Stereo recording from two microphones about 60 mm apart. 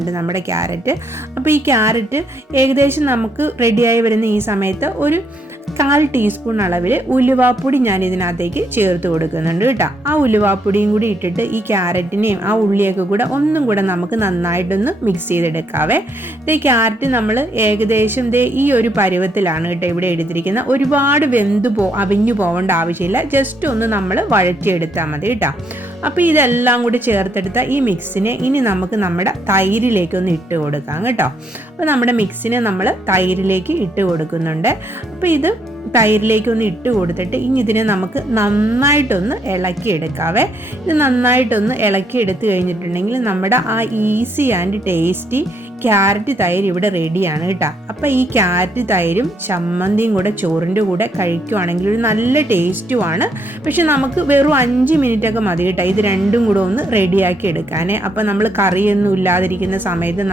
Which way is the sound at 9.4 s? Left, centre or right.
Right.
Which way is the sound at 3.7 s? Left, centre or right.
Right.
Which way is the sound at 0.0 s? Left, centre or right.
Right.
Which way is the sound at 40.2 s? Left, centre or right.
Right.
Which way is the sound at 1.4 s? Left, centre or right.
Right.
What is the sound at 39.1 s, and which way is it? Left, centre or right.
A woman's voice, right.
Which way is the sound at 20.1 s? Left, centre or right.
Right.